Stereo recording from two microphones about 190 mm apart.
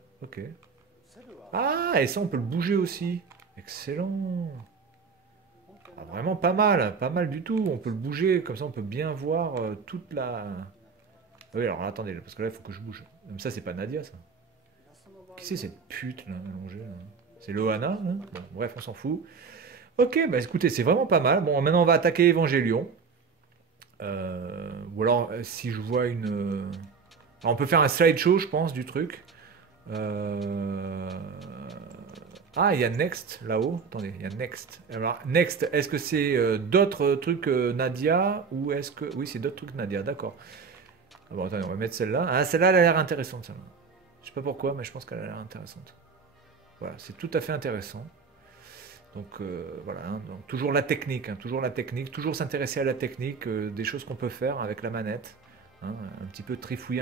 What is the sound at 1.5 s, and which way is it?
Speech, 55° right (ahead or behind).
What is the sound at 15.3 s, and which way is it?
Speech, 55° right (ahead or behind).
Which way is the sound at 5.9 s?
55° right (ahead or behind).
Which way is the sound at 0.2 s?
55° right (ahead or behind).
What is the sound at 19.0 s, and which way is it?
Speech, 55° right (ahead or behind).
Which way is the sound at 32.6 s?
55° right (ahead or behind).